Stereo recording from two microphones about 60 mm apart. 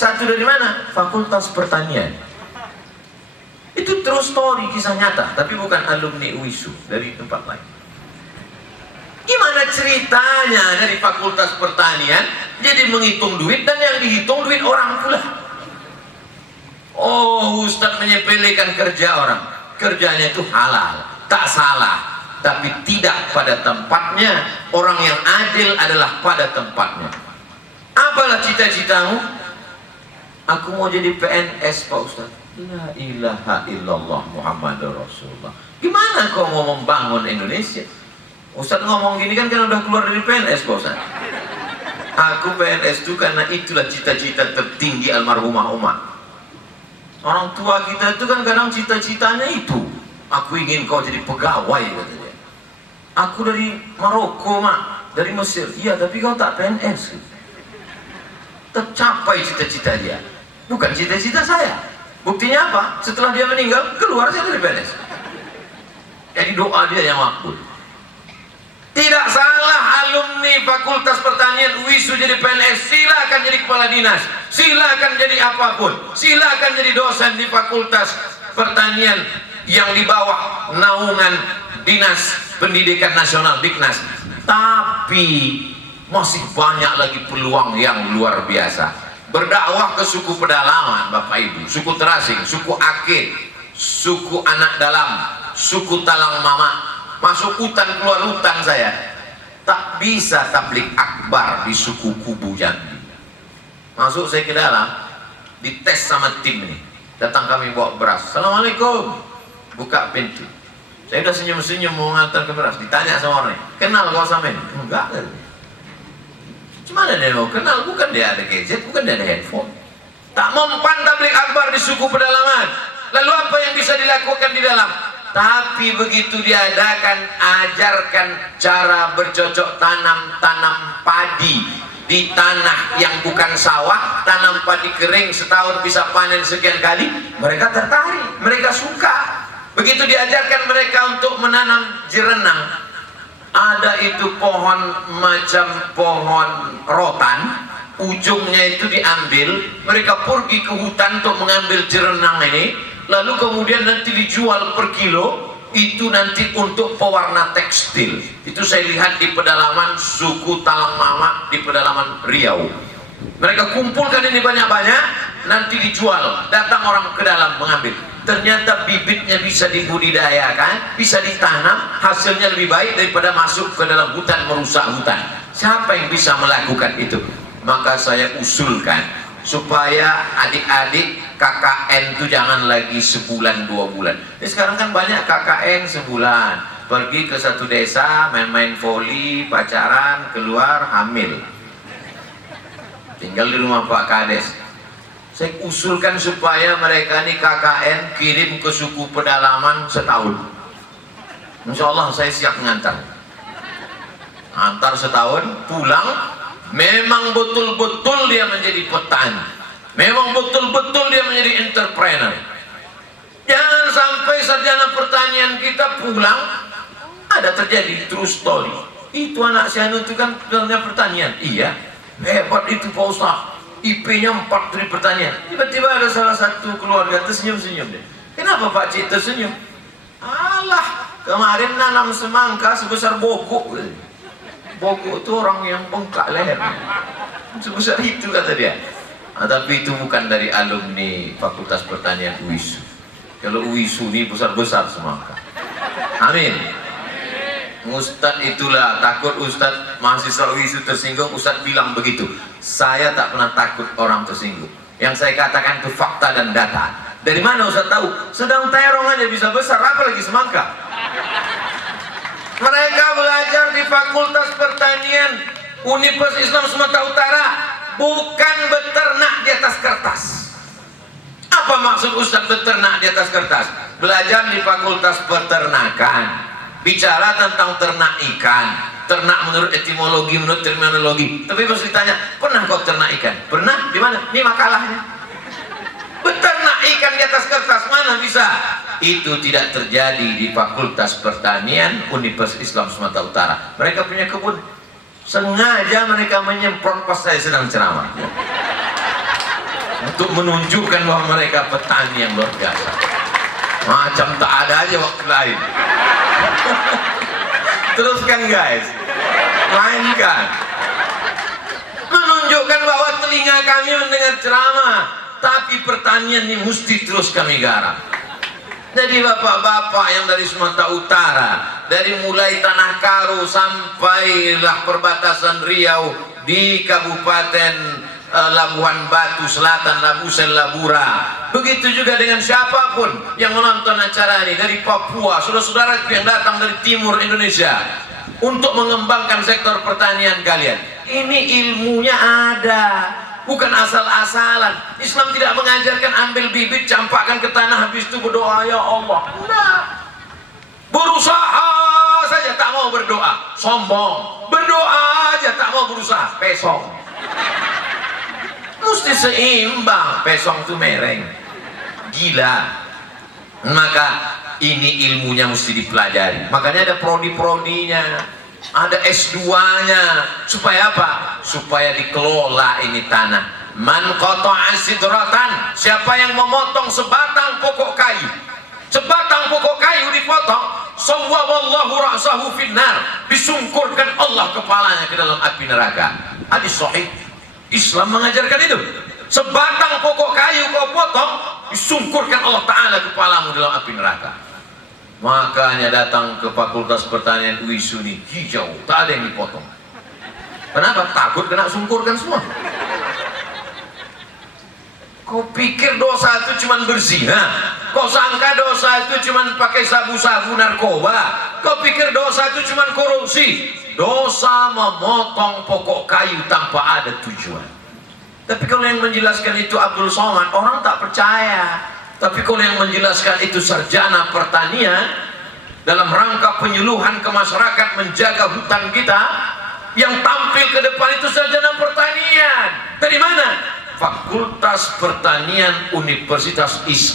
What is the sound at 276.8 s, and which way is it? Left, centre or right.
A man's voice, left.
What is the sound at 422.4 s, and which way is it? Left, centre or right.
A man's voice, left.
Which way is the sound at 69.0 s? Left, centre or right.
Left.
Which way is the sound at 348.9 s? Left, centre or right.
Centre.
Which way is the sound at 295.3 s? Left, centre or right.
Left.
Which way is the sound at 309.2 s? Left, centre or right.
Centre.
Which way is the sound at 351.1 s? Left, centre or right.
Left.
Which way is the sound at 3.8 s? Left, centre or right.
Left.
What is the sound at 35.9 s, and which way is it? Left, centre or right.
A man's voice, left.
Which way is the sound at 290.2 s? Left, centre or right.
Left.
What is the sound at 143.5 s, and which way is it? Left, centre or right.
A man's voice, left.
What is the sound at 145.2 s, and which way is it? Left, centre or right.
A man's voice, left.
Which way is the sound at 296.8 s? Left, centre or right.
Left.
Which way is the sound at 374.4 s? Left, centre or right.
Left.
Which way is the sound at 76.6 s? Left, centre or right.
Left.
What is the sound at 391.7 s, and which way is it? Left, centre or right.
A woman's voice, left.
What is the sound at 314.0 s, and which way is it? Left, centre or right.
A man's voice, left.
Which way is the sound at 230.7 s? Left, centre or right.
Left.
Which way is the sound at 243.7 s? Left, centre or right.
Left.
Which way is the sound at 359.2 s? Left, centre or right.
Left.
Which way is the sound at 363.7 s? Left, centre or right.
Left.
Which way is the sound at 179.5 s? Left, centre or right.
Left.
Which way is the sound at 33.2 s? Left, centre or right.
Left.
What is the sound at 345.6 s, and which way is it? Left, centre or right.
Music, left.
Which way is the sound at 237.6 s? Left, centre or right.
Left.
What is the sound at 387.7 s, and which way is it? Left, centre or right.
Speech, left.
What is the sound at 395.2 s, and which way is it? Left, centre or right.
A man's voice, left.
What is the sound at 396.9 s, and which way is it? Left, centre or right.
A man's voice, left.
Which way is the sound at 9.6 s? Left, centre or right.
Left.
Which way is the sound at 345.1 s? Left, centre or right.
Left.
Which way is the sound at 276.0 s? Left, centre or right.
Left.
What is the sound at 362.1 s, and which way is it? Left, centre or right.
A man's voice, left.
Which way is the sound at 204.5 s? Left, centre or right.
Left.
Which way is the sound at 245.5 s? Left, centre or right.
Right.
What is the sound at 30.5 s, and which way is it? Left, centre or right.
A man's voice, left.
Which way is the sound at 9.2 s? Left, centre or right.
Left.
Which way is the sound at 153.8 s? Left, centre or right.
Left.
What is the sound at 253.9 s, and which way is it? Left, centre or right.
A man's voice, left.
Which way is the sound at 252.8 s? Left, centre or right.
Left.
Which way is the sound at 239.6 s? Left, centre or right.
Left.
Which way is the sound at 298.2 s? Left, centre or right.
Centre.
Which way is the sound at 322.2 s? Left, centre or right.
Left.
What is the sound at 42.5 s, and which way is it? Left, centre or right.
A man's voice, left.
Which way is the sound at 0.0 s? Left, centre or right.
Left.